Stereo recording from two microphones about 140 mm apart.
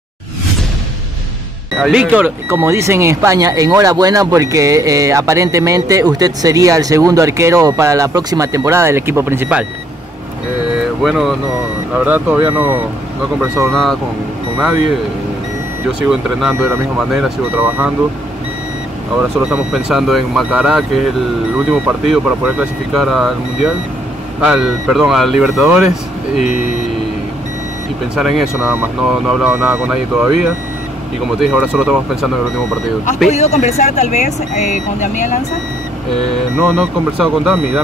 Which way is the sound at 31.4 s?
5° right (ahead or behind).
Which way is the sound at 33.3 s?
50° left (ahead or behind).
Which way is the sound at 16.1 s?
5° right (ahead or behind).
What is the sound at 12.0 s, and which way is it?
Speech, 15° right (ahead or behind).